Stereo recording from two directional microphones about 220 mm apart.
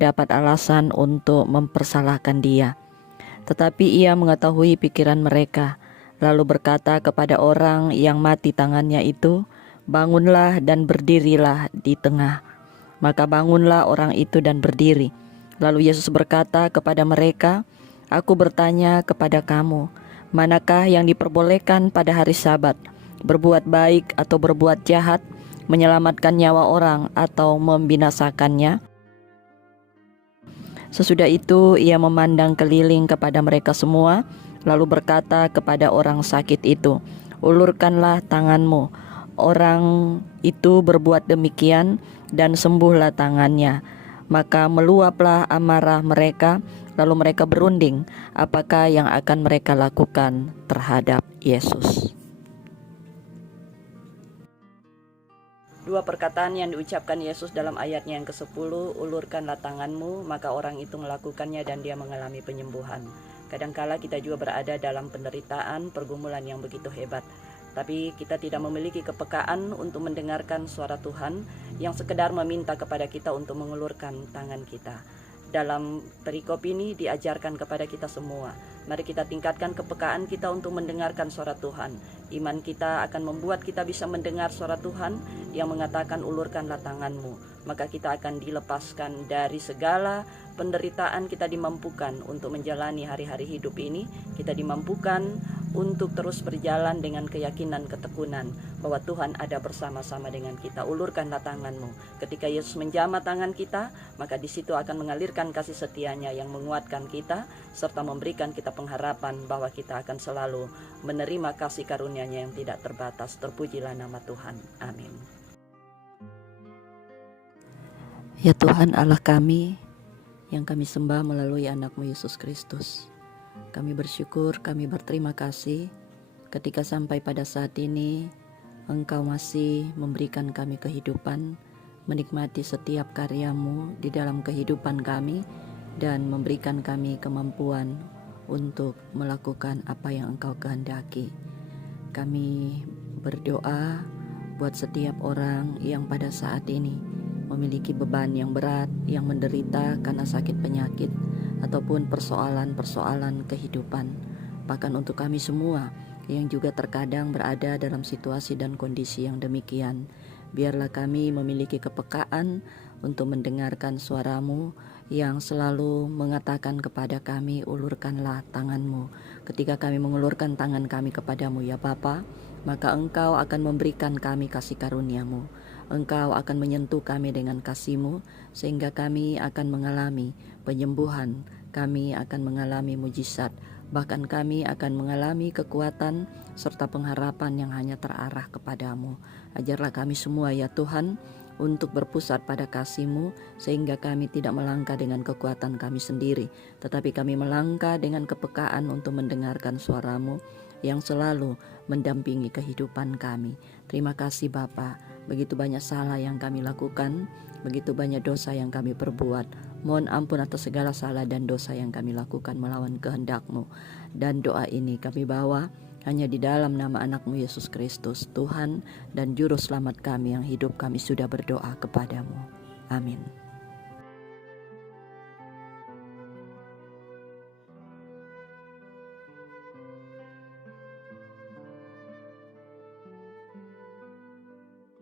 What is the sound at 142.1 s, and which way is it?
Speech, 45° left (ahead or behind).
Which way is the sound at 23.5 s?
45° left (ahead or behind).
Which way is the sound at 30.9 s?
50° left (ahead or behind).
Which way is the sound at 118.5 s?
50° left (ahead or behind).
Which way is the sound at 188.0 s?
45° left (ahead or behind).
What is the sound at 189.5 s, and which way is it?
Speech, 45° left (ahead or behind).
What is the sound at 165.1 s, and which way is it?
Speech, 45° left (ahead or behind).